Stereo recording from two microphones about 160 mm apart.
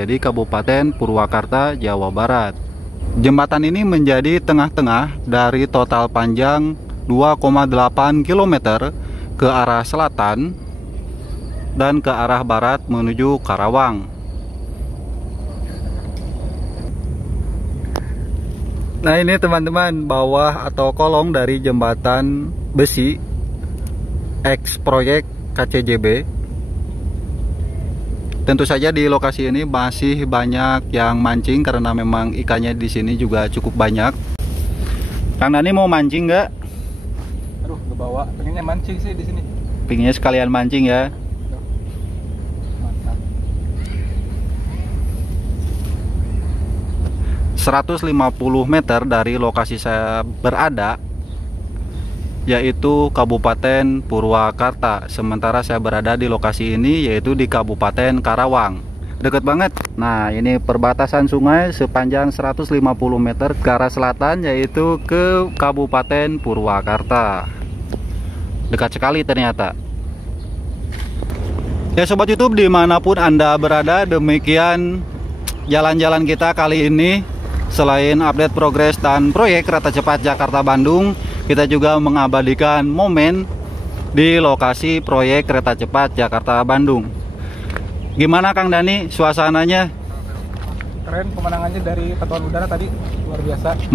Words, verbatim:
Jadi Kabupaten Purwakarta, Jawa Barat. Jembatan ini menjadi tengah-tengah dari total panjang dua koma delapan kilometer ke arah selatan dan ke arah barat menuju Karawang. Nah ini teman-teman, bawah atau kolong dari jembatan besi X proyek K C J B. Tentu saja di lokasi ini masih banyak yang mancing karena memang ikannya di sini juga cukup banyak. Kang Nani mau mancing nggak? Aduh, kebawa. Pengennya mancing sih di sini. Pengennya sekalian mancing ya. Mantap. seratus lima puluh meter dari lokasi saya berada, yaitu Kabupaten Purwakarta. Sementara saya berada di lokasi ini yaitu di Kabupaten Karawang. Deket banget. Nah ini perbatasan sungai sepanjang seratus lima puluh meter ke arah selatan, yaitu ke Kabupaten Purwakarta. Dekat sekali ternyata. Ya Sobat YouTube, dimanapun Anda berada, demikian jalan-jalan kita kali ini. Selain update progres dan proyek kereta cepat Jakarta-Bandung, kita juga mengabadikan momen di lokasi proyek kereta cepat Jakarta-Bandung. Gimana Kang Dani suasananya? Keren, pemandangannya dari pantauan udara tadi luar biasa.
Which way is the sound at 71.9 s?
Centre (ahead or behind).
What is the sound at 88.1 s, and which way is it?
A man's voice, 5° left (ahead or behind).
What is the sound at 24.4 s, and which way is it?
Speech, 10° right (ahead or behind).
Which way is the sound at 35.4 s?
5° left (ahead or behind).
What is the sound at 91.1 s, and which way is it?
Speech, 20° right (ahead or behind).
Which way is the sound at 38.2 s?
25° right (ahead or behind).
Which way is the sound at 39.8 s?
5° left (ahead or behind).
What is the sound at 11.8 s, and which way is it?
Speech, 5° right (ahead or behind).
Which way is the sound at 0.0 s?
Centre (ahead or behind).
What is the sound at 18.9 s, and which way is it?
Speech, 10° right (ahead or behind).